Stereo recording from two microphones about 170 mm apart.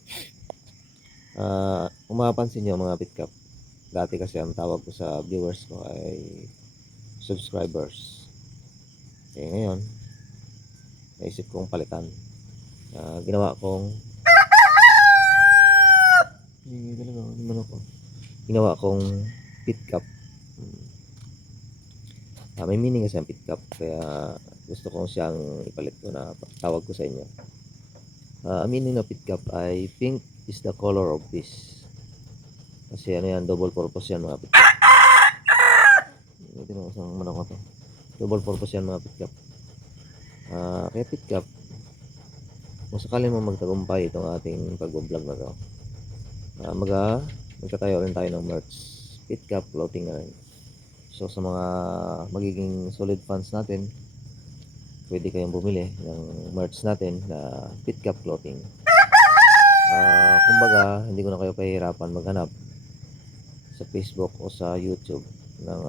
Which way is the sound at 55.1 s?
5° right (ahead or behind).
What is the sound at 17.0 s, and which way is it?
Speech, centre (ahead or behind).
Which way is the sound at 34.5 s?
15° right (ahead or behind).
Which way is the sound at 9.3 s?
5° right (ahead or behind).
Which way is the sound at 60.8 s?
5° right (ahead or behind).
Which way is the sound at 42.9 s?
5° left (ahead or behind).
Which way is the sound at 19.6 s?
10° right (ahead or behind).